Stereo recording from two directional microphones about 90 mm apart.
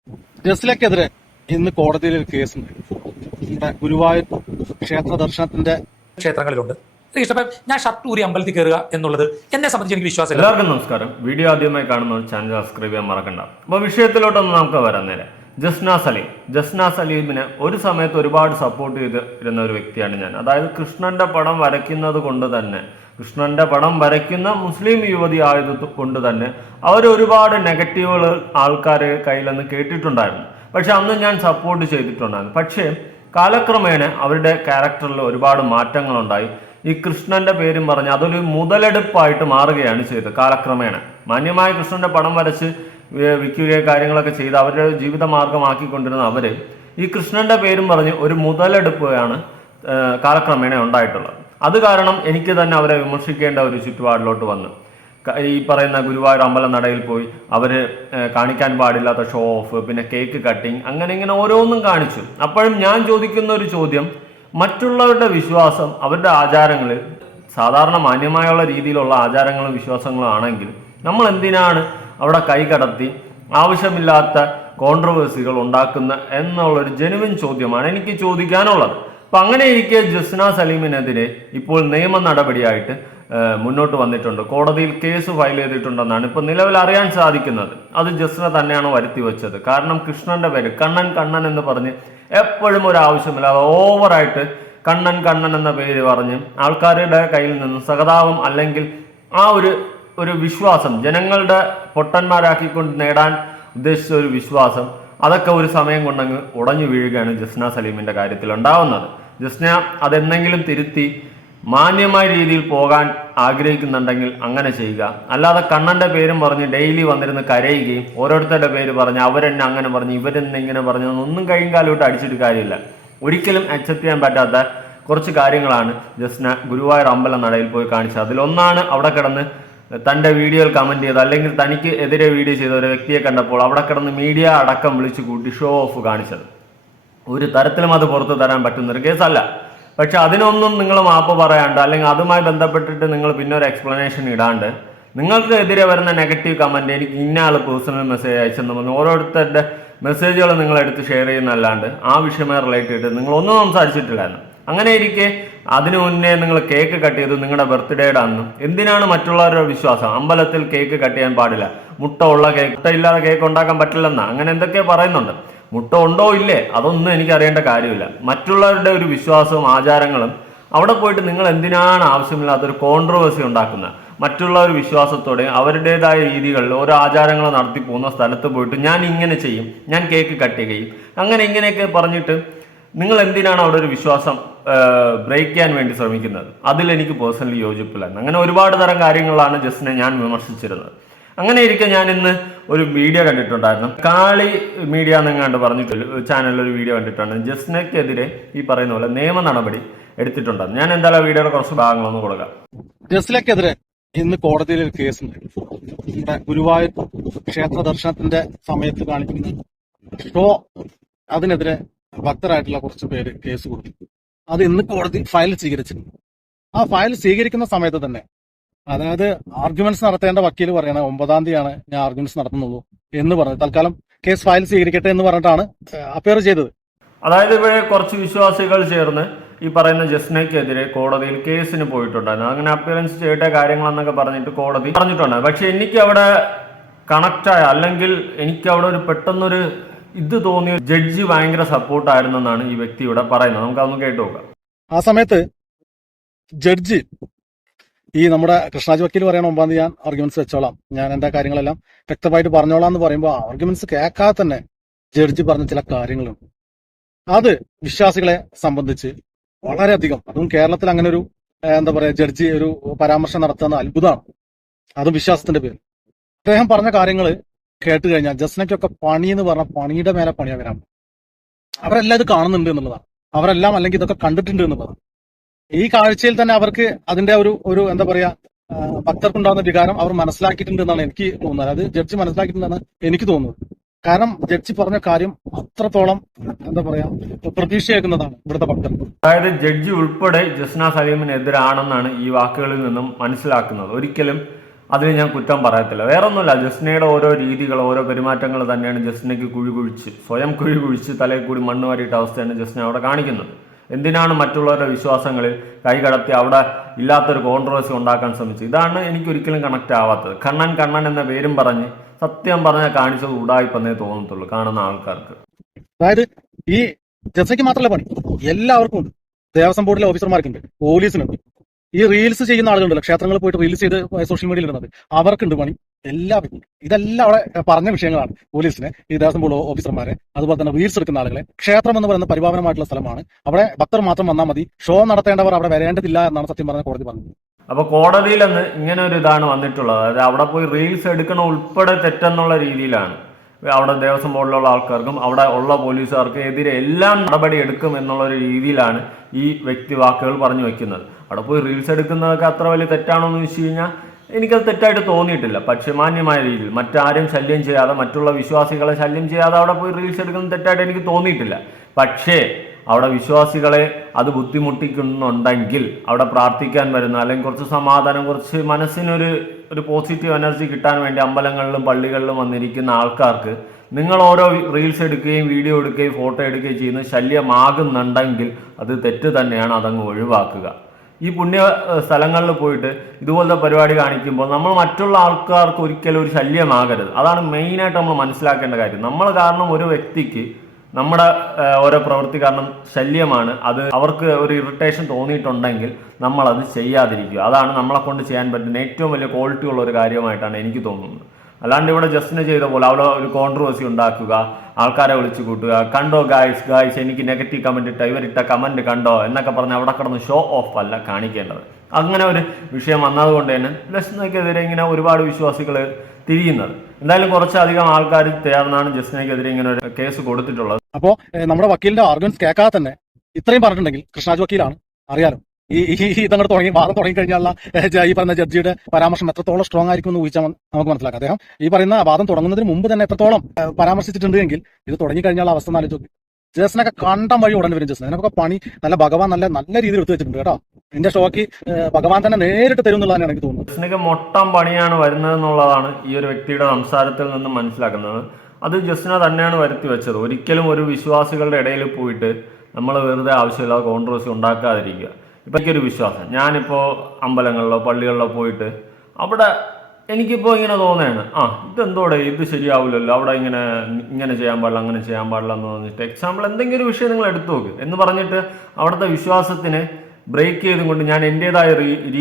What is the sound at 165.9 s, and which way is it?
A man's voice, 25° left (ahead or behind).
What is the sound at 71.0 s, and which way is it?
A man's voice, 20° left (ahead or behind).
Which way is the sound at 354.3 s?
20° left (ahead or behind).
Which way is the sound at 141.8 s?
25° left (ahead or behind).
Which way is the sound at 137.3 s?
25° left (ahead or behind).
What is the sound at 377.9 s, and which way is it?
A man's voice, 30° left (ahead or behind).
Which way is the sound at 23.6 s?
25° left (ahead or behind).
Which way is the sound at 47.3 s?
20° left (ahead or behind).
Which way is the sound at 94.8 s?
25° left (ahead or behind).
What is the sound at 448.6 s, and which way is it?
A man's voice, 25° left (ahead or behind).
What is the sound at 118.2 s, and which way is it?
A man's voice, 25° left (ahead or behind).